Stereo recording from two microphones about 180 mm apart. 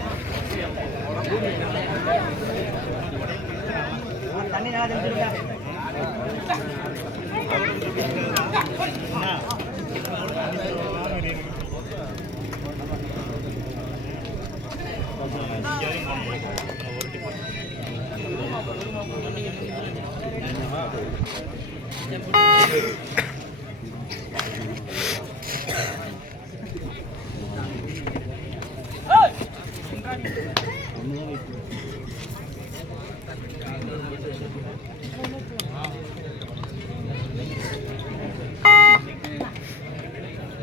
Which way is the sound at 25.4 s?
55° right (ahead or behind).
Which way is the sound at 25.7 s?
30° right (ahead or behind).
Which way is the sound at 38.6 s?
35° right (ahead or behind).